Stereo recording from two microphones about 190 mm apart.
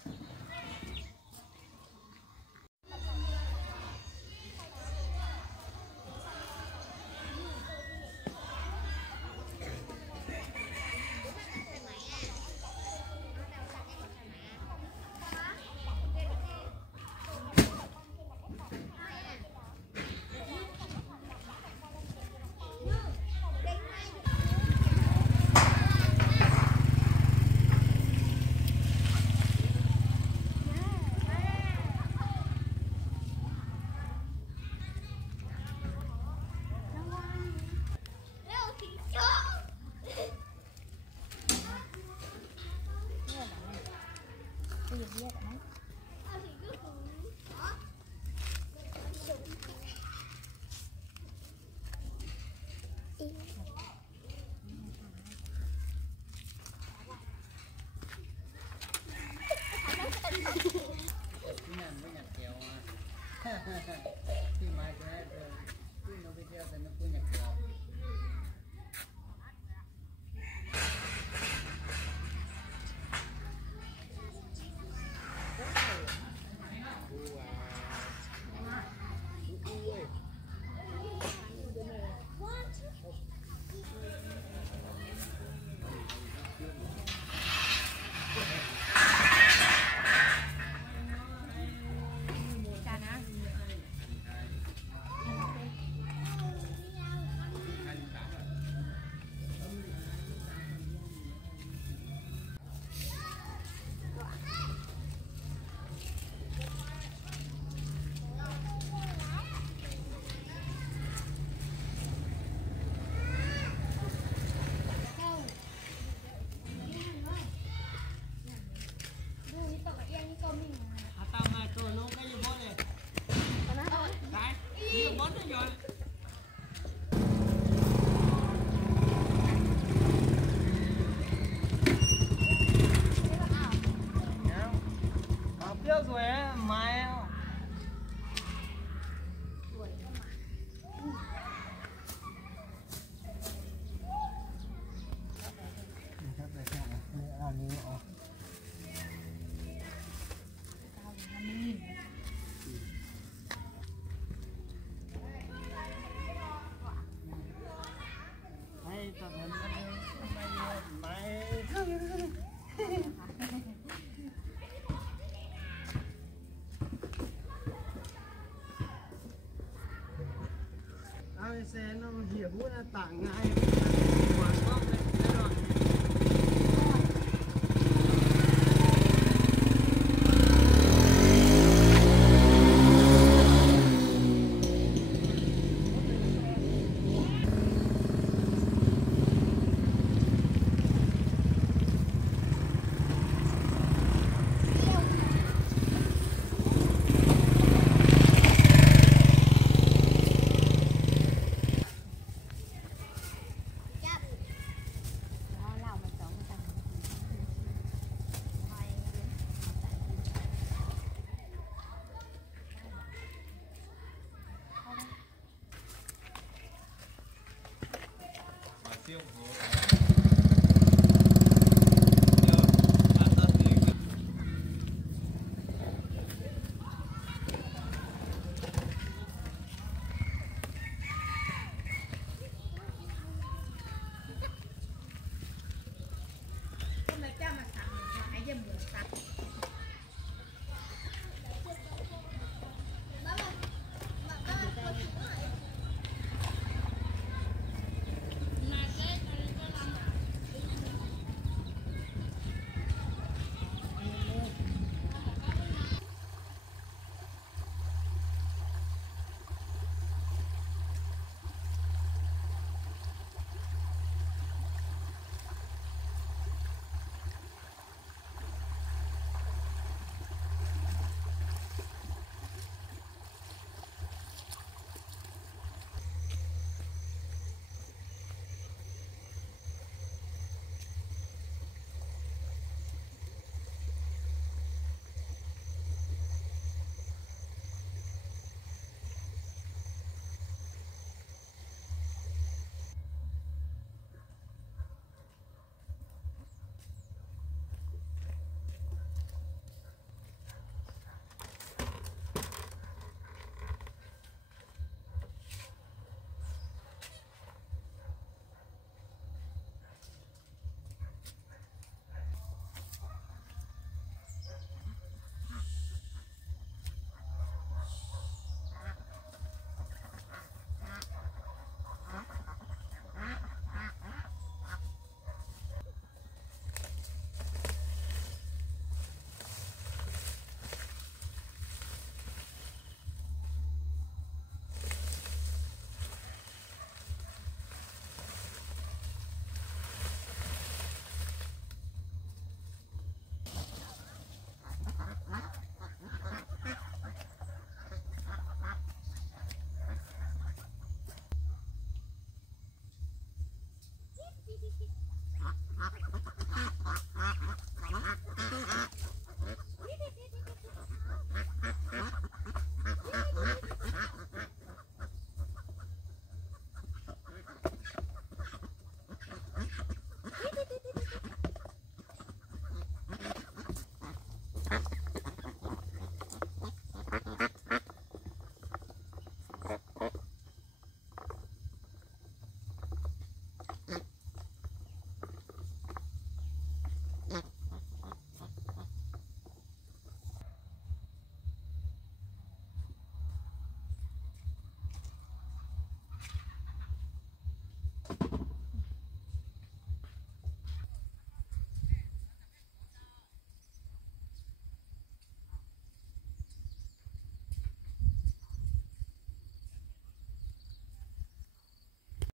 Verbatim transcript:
ที่มาแค่เดินที่เราไปเที่ยวแต่ไม่พูดอย่างเดียวrồi mai hay tao thấy mày xe nó hiểu là tặng ngay hoàn toàn đấy rồi Masih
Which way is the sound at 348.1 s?
15° right (ahead or behind).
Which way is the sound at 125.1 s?
30° left (ahead or behind).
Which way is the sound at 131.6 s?
Centre (ahead or behind).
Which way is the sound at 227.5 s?
50° left (ahead or behind).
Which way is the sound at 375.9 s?
5° right (ahead or behind).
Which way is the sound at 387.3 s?
20° right (ahead or behind).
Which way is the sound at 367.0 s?
10° left (ahead or behind).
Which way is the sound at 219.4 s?
15° right (ahead or behind).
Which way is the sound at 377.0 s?
Centre (ahead or behind).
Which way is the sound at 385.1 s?
5° right (ahead or behind).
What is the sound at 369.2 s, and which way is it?
Duck, 10° left (ahead or behind).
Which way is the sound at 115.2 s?
45° left (ahead or behind).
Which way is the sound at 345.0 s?
20° right (ahead or behind).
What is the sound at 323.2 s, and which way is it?
Duck, 5° right (ahead or behind).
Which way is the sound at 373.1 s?
5° left (ahead or behind).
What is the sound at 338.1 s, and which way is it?
Vehicle, 10° left (ahead or behind).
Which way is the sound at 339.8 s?
10° left (ahead or behind).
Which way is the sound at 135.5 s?
Centre (ahead or behind).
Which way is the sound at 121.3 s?
30° left (ahead or behind).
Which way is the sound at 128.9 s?
5° right (ahead or behind).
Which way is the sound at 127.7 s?
15° right (ahead or behind).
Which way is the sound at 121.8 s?
50° left (ahead or behind).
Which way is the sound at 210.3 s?
5° left (ahead or behind).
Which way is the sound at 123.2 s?
35° left (ahead or behind).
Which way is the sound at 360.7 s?
10° left (ahead or behind).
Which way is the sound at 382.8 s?
5° right (ahead or behind).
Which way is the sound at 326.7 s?
10° left (ahead or behind).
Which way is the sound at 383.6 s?
10° right (ahead or behind).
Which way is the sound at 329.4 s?
15° left (ahead or behind).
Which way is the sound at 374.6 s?
5° left (ahead or behind).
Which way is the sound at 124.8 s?
50° left (ahead or behind).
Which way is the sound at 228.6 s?
Centre (ahead or behind).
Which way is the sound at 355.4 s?
15° left (ahead or behind).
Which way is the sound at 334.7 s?
15° left (ahead or behind).